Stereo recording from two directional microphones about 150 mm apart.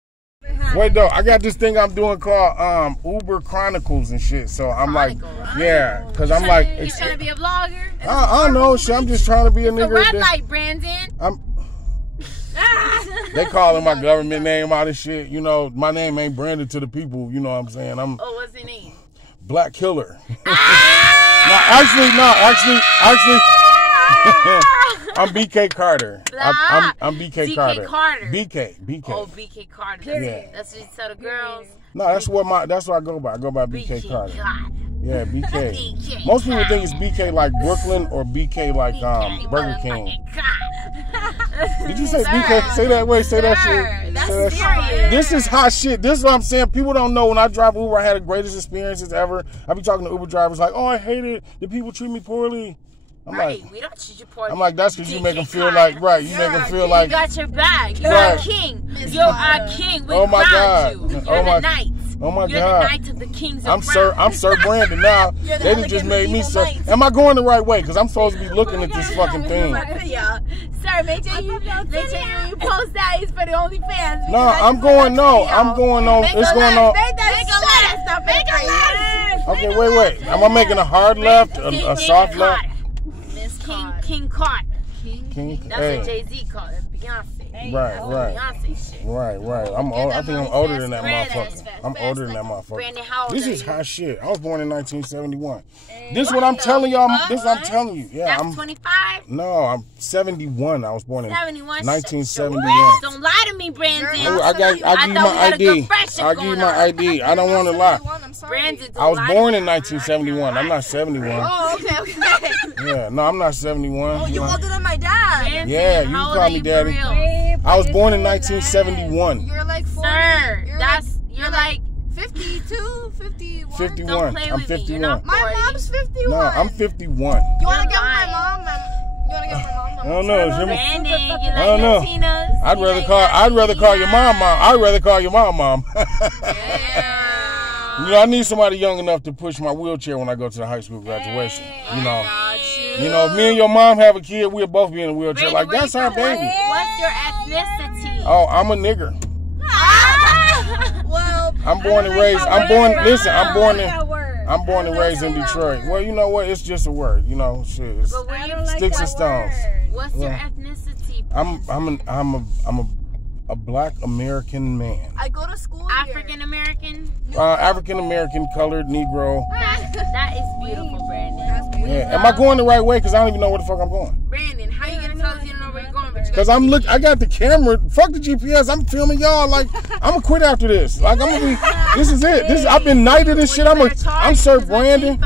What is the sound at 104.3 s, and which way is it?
A man's voice, 35° left (ahead or behind).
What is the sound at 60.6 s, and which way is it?
A man's voice, 30° left (ahead or behind).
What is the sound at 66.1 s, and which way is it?
A man's voice, 25° left (ahead or behind).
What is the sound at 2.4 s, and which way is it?
Speech, 15° left (ahead or behind).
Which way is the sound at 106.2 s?
40° left (ahead or behind).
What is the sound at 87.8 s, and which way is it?
Speech, 15° left (ahead or behind).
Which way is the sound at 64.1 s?
25° left (ahead or behind).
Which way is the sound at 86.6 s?
15° right (ahead or behind).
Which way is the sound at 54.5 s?
25° left (ahead or behind).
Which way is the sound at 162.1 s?
15° left (ahead or behind).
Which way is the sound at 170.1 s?
10° right (ahead or behind).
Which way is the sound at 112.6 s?
5° left (ahead or behind).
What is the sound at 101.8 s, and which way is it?
Speech, 25° left (ahead or behind).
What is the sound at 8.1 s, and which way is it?
Speech, 20° left (ahead or behind).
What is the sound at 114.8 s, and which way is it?
Speech, 15° right (ahead or behind).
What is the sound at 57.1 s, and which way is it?
Speech, 10° right (ahead or behind).